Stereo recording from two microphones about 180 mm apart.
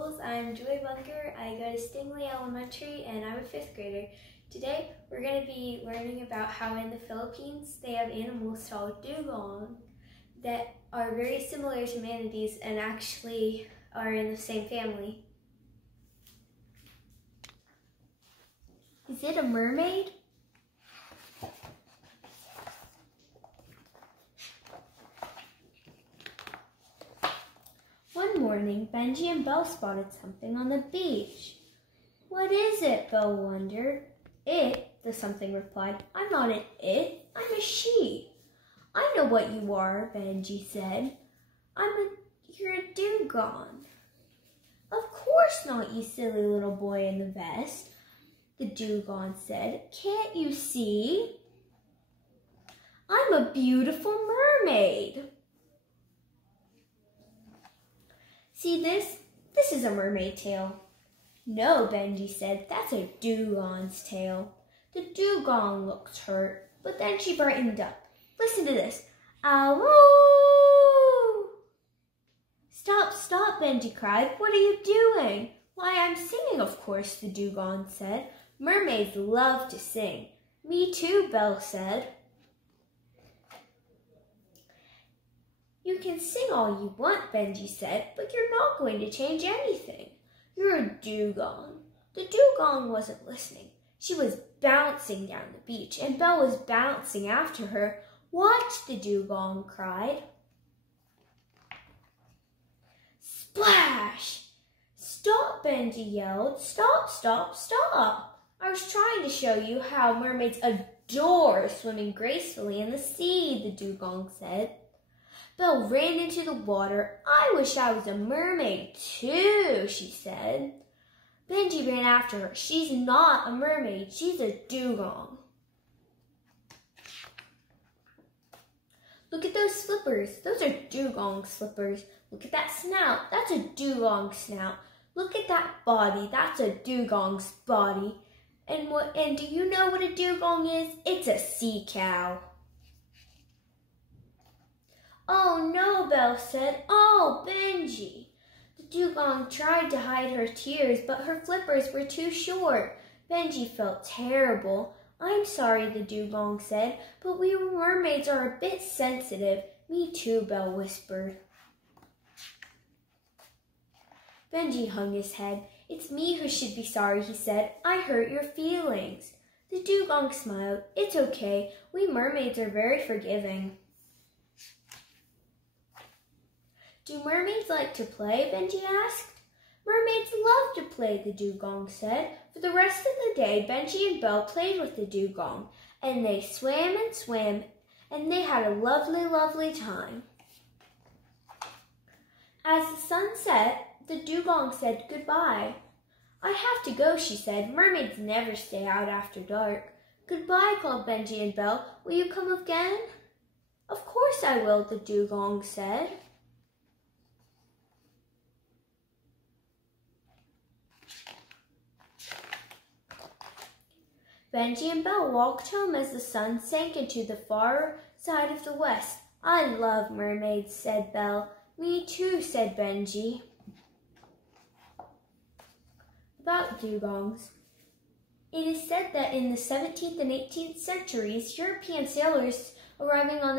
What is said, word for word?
I'm Joy Bunker. I go to Stingley Elementary and I'm a fifth grader. Today we're going to be learning about how in the Philippines they have animals called dugong that are very similar to manatees and actually are in the same family. Is it a mermaid? One morning, Benji and Belle spotted something on the beach. "What is it?" Belle wondered. "It," the something replied. "I'm not an it, I'm a she." "I know what you are," Benji said. I'm a, you're a dugong." "Of course not, you silly little boy in the vest," the dugong said. "Can't you see? I'm a beautiful mermaid." "See this? This is a mermaid tail." "No," Benji said, "that's a dugong's tail." The dugong looked hurt, but then she brightened up. "Listen to this. Ow! "Stop, stop," Benji cried. "What are you doing?" "Why, I'm singing, of course," the dugong said. "Mermaids love to sing." "Me too," Belle said. "You can sing all you want," Benji said, "but you're not going to change anything. You're a dugong." The dugong wasn't listening. She was bouncing down the beach, and Belle was bouncing after her. "Watch," the dugong cried. Splash! "Stop," Benji yelled. "Stop, stop, stop. I was trying to show you how mermaids adore swimming gracefully in the sea," the dugong said. Belle ran into the water. "I wish I was a mermaid too," she said. Benji ran after her. "She's not a mermaid, she's a dugong." "Look at those slippers. Those are dugong slippers. Look at that snout. That's a dugong snout. Look at that body. That's a dugong's body. And what? And do you know what a dugong is? It's a sea cow." "Oh no," Belle said. "Oh, Benji." The dugong tried to hide her tears, but her flippers were too short. Benji felt terrible. "I'm sorry," the dugong said, "but we mermaids are a bit sensitive." "Me too," Belle whispered. Benji hung his head. "It's me who should be sorry," he said. "I hurt your feelings." The dugong smiled. "It's okay. We mermaids are very forgiving." "Do mermaids like to play?" Benji asked. "Mermaids love to play," the dugong said. For the rest of the day, Benji and Belle played with the dugong, and they swam and swam, and they had a lovely, lovely time. As the sun set, the dugong said goodbye. "I have to go," she said. "Mermaids never stay out after dark." "Goodbye," called Benji and Belle. "Will you come again?" "Of course I will," the dugong said. Benji and Belle walked home as the sun sank into the far side of the west. "I love mermaids," said Belle. "Me too," said Benji. About dugongs. It is said that in the seventeenth and eighteenth centuries, European sailors arriving on the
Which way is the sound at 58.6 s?
30° left (ahead or behind).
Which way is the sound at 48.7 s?
25° left (ahead or behind).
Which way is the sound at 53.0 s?
25° left (ahead or behind).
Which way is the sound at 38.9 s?
25° left (ahead or behind).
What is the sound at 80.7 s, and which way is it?
A woman's voice, 20° left (ahead or behind).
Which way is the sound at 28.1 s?
30° left (ahead or behind).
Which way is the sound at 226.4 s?
25° left (ahead or behind).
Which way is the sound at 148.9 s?
25° left (ahead or behind).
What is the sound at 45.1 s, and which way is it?
Speech, 25° left (ahead or behind).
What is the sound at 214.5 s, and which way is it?
A woman's voice, 20° left (ahead or behind).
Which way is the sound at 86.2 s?
30° left (ahead or behind).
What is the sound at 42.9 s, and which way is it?
A woman's voice, 25° left (ahead or behind).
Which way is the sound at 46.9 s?
25° left (ahead or behind).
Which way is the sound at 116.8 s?
25° left (ahead or behind).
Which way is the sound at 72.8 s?
25° left (ahead or behind).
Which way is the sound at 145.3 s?
25° left (ahead or behind).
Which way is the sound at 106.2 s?
30° left (ahead or behind).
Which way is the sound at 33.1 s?
35° left (ahead or behind).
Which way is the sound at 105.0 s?
25° left (ahead or behind).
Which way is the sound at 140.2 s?
25° left (ahead or behind).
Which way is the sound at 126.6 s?
Centre (ahead or behind).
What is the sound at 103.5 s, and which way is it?
A woman's voice, 25° left (ahead or behind).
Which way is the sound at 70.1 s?
30° left (ahead or behind).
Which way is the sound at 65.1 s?
30° left (ahead or behind).